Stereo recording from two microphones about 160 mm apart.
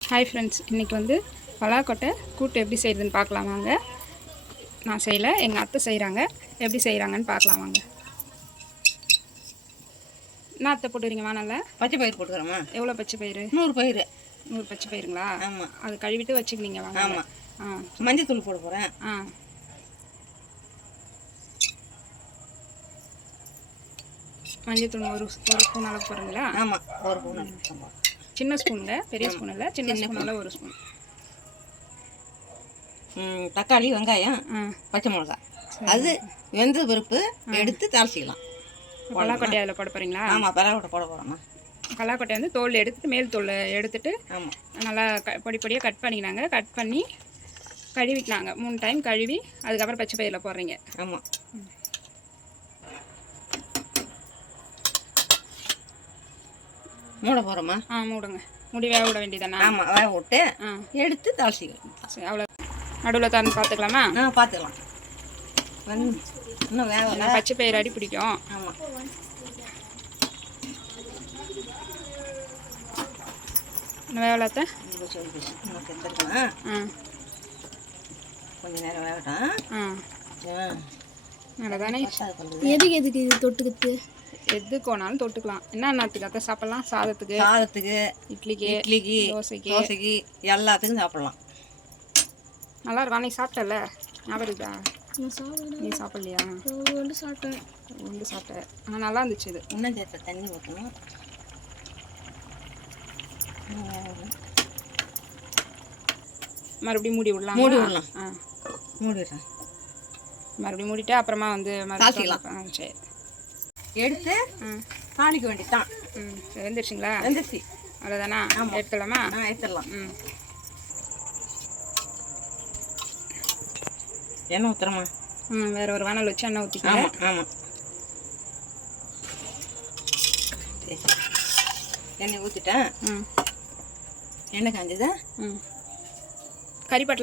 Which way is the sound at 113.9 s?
90° left.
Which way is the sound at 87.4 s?
90° left.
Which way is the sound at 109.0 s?
90° left.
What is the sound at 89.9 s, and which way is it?
Speech, 80° left.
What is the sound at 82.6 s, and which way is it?
Speech, 40° left (ahead or behind).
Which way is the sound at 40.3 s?
90° left.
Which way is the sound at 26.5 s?
90° left.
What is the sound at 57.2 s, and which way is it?
Speech, 90° left.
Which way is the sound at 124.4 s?
90° left.